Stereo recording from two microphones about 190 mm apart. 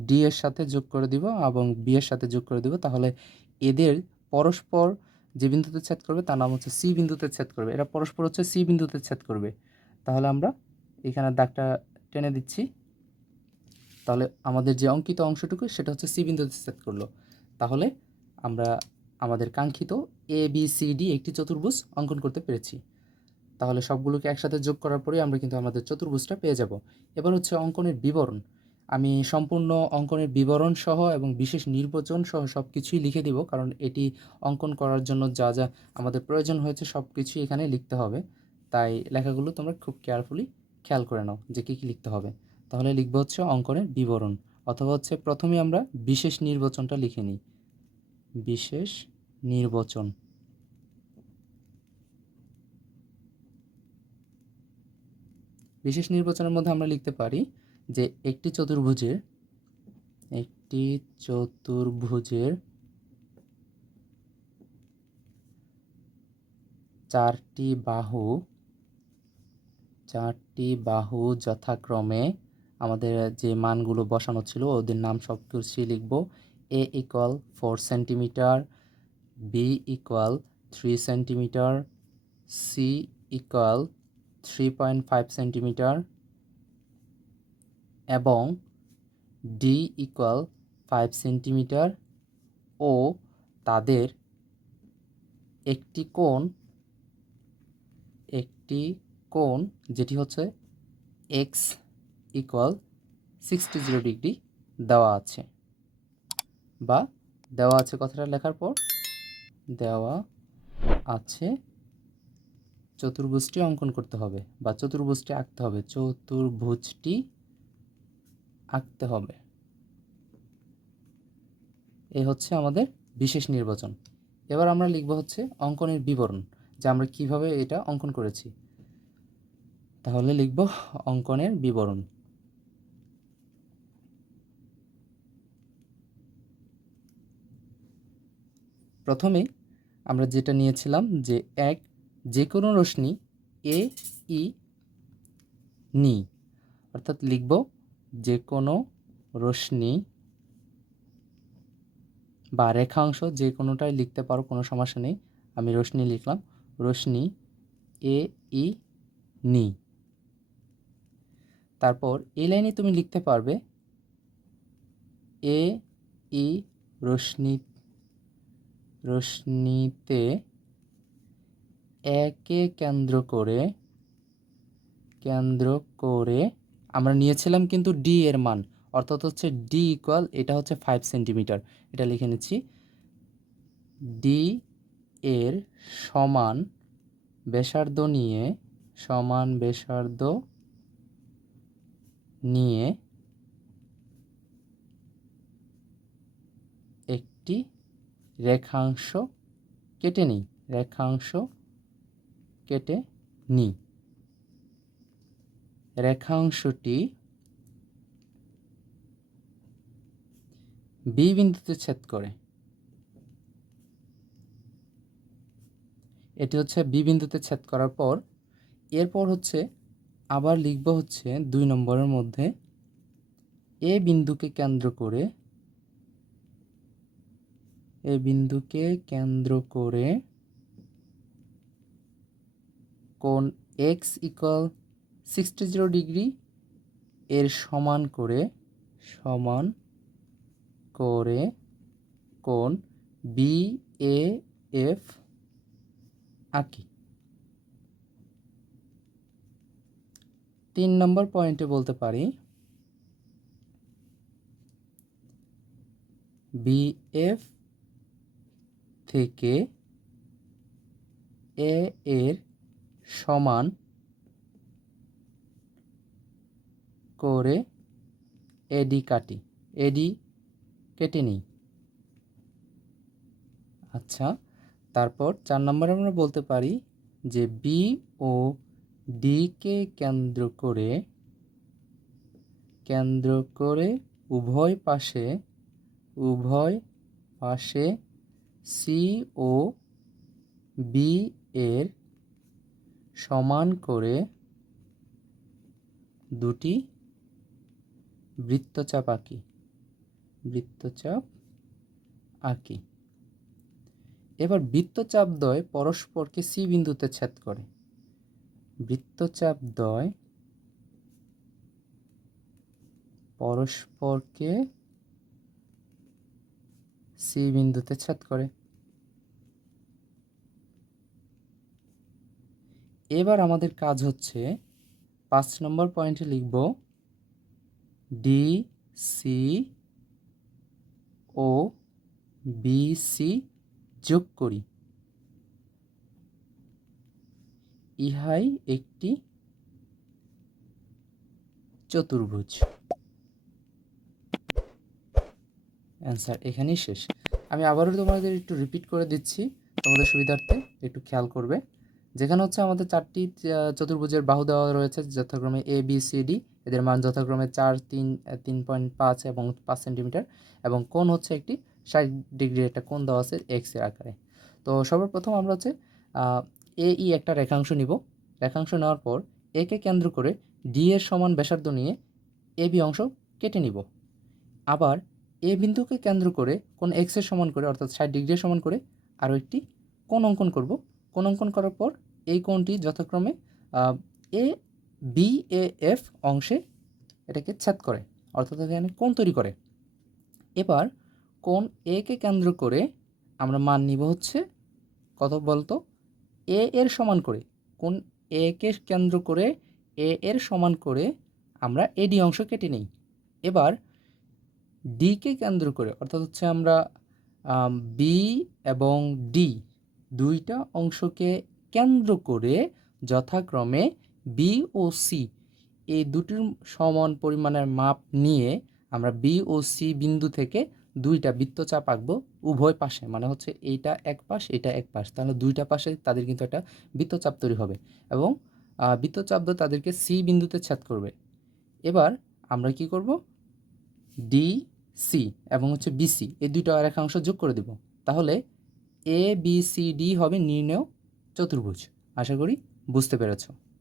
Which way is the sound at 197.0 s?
25° right (ahead or behind).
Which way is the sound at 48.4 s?
25° right (ahead or behind).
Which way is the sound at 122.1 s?
30° right (ahead or behind).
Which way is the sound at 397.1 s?
30° right (ahead or behind).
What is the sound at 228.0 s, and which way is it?
Speech, 25° right (ahead or behind).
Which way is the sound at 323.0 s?
30° right (ahead or behind).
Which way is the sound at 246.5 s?
25° right (ahead or behind).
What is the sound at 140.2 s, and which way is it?
Speech, 30° right (ahead or behind).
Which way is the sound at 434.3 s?
25° right (ahead or behind).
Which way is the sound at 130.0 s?
35° right (ahead or behind).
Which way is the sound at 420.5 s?
30° right (ahead or behind).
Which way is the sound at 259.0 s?
25° right (ahead or behind).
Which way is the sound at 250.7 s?
25° right (ahead or behind).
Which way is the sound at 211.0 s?
25° right (ahead or behind).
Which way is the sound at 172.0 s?
25° right (ahead or behind).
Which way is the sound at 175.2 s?
25° right (ahead or behind).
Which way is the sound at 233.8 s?
25° right (ahead or behind).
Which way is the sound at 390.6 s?
25° right (ahead or behind).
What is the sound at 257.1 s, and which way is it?
Speech, 35° right (ahead or behind).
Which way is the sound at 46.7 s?
30° right (ahead or behind).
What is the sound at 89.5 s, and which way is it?
Speech, 25° right (ahead or behind).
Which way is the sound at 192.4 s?
25° right (ahead or behind).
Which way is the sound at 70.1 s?
20° right (ahead or behind).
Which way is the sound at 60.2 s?
25° right (ahead or behind).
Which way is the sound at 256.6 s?
30° right (ahead or behind).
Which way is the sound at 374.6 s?
30° right (ahead or behind).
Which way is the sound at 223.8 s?
25° right (ahead or behind).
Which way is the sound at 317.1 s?
20° right (ahead or behind).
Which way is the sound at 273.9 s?
25° right (ahead or behind).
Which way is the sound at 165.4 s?
25° right (ahead or behind).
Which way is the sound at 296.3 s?
30° right (ahead or behind).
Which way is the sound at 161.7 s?
30° right (ahead or behind).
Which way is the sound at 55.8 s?
35° right (ahead or behind).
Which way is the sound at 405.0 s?
30° right (ahead or behind).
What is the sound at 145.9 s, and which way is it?
A man's voice, 30° right (ahead or behind).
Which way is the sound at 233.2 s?
20° right (ahead or behind).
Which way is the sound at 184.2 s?
30° right (ahead or behind).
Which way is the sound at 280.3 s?
25° right (ahead or behind).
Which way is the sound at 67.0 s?
20° right (ahead or behind).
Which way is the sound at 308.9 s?
20° right (ahead or behind).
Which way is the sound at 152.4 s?
30° right (ahead or behind).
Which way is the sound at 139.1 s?
35° right (ahead or behind).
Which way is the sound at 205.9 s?
30° right (ahead or behind).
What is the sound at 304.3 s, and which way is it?
Speech, 25° right (ahead or behind).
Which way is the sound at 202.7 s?
25° right (ahead or behind).